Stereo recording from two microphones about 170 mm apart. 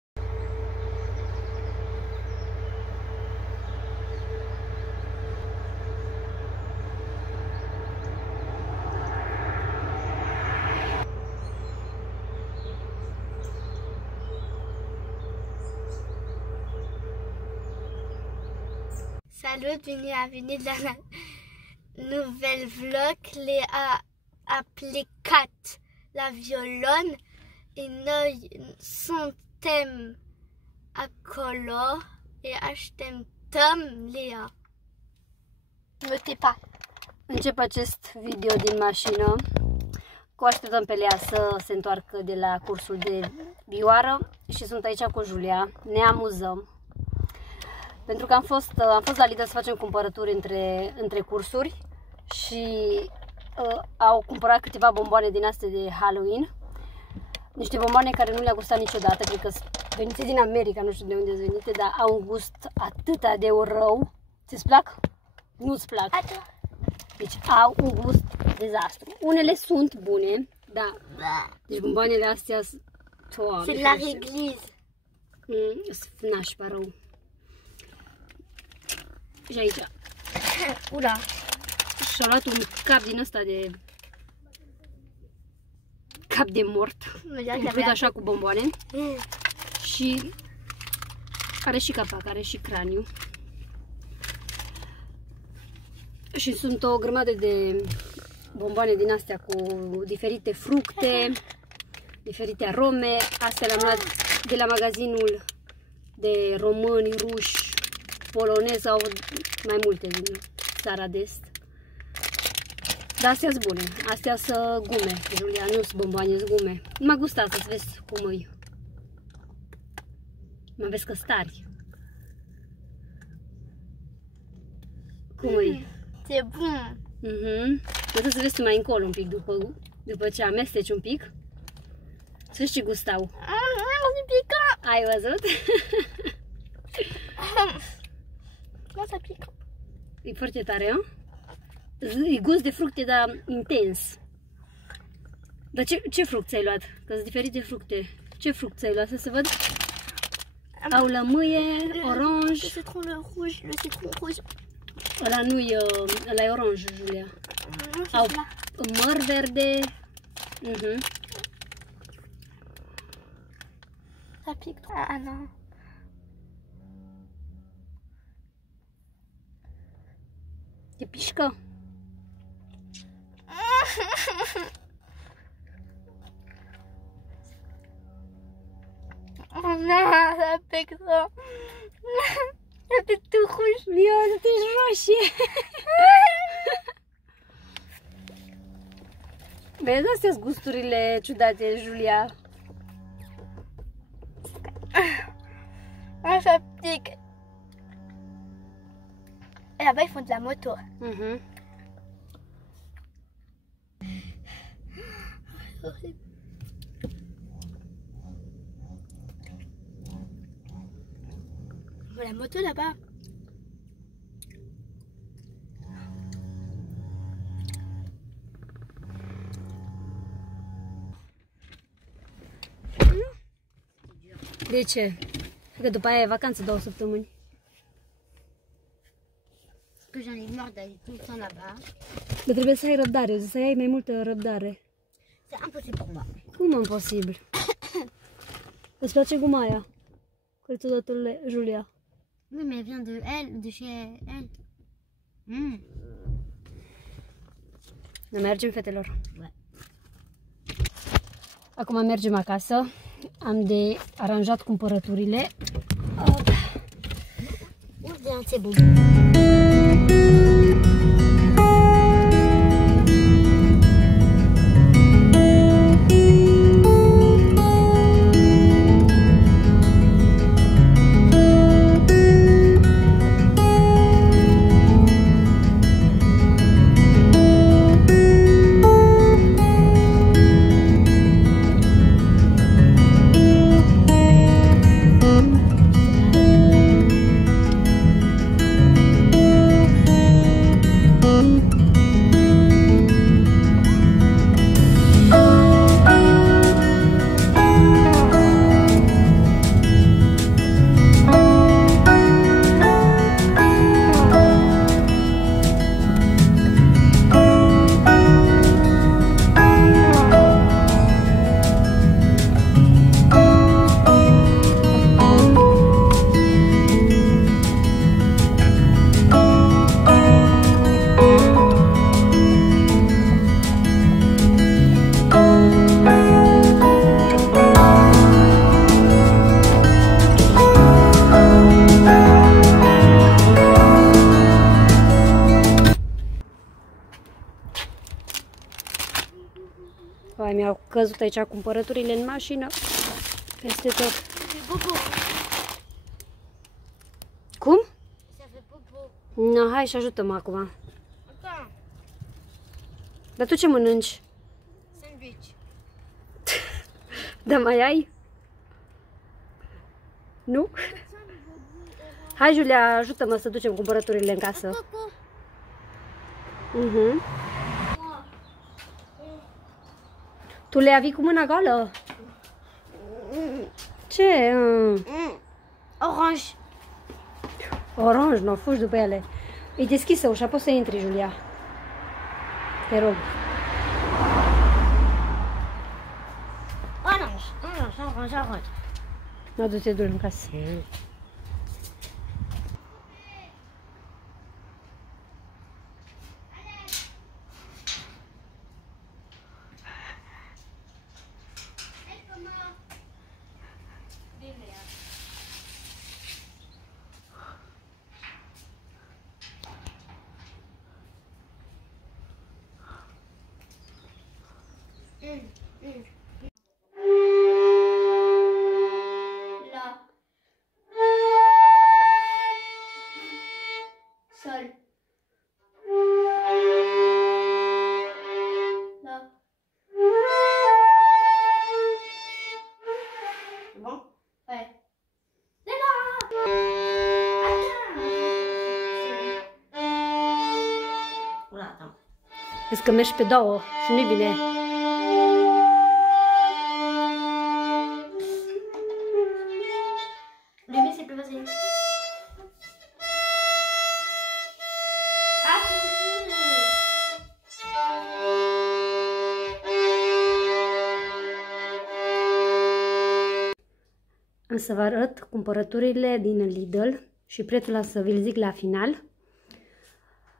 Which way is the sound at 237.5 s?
25° left (ahead or behind).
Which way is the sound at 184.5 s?
60° right (ahead or behind).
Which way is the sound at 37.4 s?
45° right (ahead or behind).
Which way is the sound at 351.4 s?
5° right (ahead or behind).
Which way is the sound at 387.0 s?
Centre (ahead or behind).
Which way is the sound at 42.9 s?
30° right (ahead or behind).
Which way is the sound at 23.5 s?
Centre (ahead or behind).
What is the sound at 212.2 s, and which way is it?
Speech, 65° left (ahead or behind).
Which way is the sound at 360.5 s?
10° left (ahead or behind).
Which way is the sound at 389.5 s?
10° left (ahead or behind).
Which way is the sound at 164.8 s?
Centre (ahead or behind).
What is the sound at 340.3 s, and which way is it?
Speech, 5° right (ahead or behind).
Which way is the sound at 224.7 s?
65° right (ahead or behind).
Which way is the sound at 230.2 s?
5° left (ahead or behind).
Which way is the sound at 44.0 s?
50° right (ahead or behind).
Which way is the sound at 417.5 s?
5° right (ahead or behind).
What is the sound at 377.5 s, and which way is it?
Speech, 10° left (ahead or behind).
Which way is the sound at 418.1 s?
5° left (ahead or behind).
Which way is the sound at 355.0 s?
Centre (ahead or behind).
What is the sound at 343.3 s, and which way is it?
Crumpling, 15° right (ahead or behind).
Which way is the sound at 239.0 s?
50° right (ahead or behind).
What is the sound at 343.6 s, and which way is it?
Speech, centre (ahead or behind).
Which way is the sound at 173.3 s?
Centre (ahead or behind).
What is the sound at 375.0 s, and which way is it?
Speech, 5° right (ahead or behind).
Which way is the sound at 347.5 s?
Centre (ahead or behind).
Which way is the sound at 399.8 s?
5° left (ahead or behind).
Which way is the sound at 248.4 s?
55° right (ahead or behind).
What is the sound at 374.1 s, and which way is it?
Speech, 10° left (ahead or behind).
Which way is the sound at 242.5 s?
5° right (ahead or behind).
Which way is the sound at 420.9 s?
5° right (ahead or behind).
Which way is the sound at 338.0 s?
20° right (ahead or behind).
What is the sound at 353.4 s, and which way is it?
Speech, centre (ahead or behind).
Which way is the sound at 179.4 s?
Centre (ahead or behind).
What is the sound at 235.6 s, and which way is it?
Chopping, 15° right (ahead or behind).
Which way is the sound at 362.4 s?
10° left (ahead or behind).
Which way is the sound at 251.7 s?
5° right (ahead or behind).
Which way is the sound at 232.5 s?
50° right (ahead or behind).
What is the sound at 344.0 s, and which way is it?
Crumpling, centre (ahead or behind).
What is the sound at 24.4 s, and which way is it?
A woman's voice, 5° right (ahead or behind).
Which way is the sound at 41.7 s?
45° right (ahead or behind).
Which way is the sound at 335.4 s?
Centre (ahead or behind).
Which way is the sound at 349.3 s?
5° right (ahead or behind).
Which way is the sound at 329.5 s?
Centre (ahead or behind).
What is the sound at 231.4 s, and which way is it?
Speech, centre (ahead or behind).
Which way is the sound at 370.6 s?
5° left (ahead or behind).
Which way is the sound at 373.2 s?
Centre (ahead or behind).